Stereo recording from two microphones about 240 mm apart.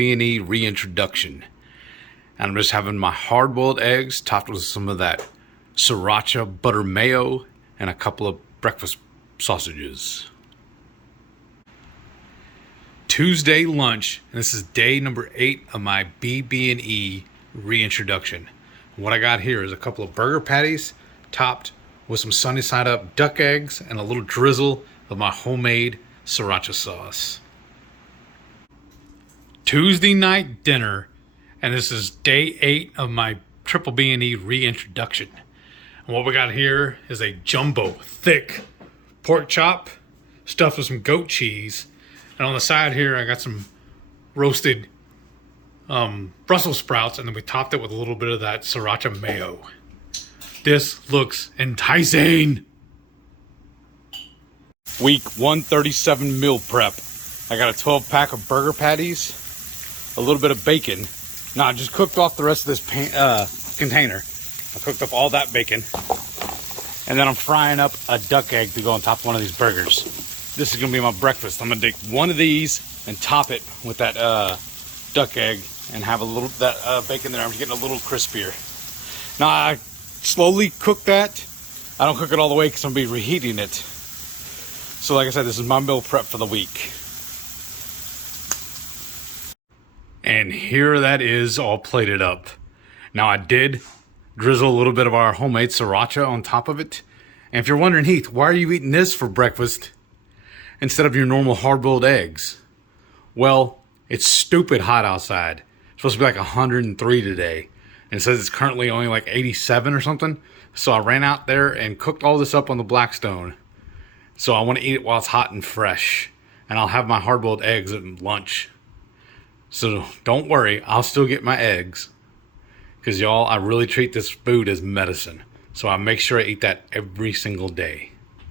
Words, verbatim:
B and E reintroduction. And I'm just having my hard-boiled eggs topped with some of that sriracha butter mayo and a couple of breakfast sausages. Tuesday lunch, and this is day number eight of my B B and E reintroduction. What I got here is a couple of burger patties topped with some sunny side up duck eggs and a little drizzle of my homemade sriracha sauce. Tuesday night dinner, and this is day eight of my triple B and E reintroduction. And what we got here is a jumbo thick pork chop stuffed with some goat cheese, and on the side here I got some roasted um, Brussels sprouts, and then we topped it with a little bit of that sriracha mayo. This looks enticing. Week one thirty-seven meal prep. I got a twelve pack of burger patties, a little bit of bacon. Now I just cooked off the rest of this pan, uh, container. I cooked up all that bacon. And then I'm frying up a duck egg to go on top of one of these burgers. This is gonna be my breakfast. I'm gonna take one of these and top it with that uh, duck egg and have a little that uh, bacon there. I'm getting a little crispier. Now I slowly cook that. I don't cook it all the way because I'm gonna be reheating it. So like I said, this is my meal prep for the week. And here that is all plated up. Now I did drizzle a little bit of our homemade sriracha on top of it. And if you're wondering, Heath, why are you eating this for breakfast instead of your normal hard-boiled eggs? Well, it's stupid hot outside. It's supposed to be like one hundred three today. And it says it's currently only like eighty-seven or something. So I ran out there and cooked all this up on the Blackstone. So I want to eat it while it's hot and fresh. And I'll have my hard-boiled eggs at lunch. So don't worry, I'll still get my eggs. Because y'all, I really treat this food as medicine. So I make sure I eat that every single day.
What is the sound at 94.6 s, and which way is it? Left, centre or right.
Speech, centre.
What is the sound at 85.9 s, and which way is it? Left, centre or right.
Speech, right.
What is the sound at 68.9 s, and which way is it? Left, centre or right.
Speech, right.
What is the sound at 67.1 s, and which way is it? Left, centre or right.
Speech, centre.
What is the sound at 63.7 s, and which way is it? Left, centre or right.
Speech, centre.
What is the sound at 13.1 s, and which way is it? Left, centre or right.
Speech, centre.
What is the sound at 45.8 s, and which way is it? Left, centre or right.
Speech, centre.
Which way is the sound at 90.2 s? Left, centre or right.
Centre.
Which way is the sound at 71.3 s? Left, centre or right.
Centre.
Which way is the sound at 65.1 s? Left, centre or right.
Centre.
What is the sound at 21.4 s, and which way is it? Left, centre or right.
Speech, centre.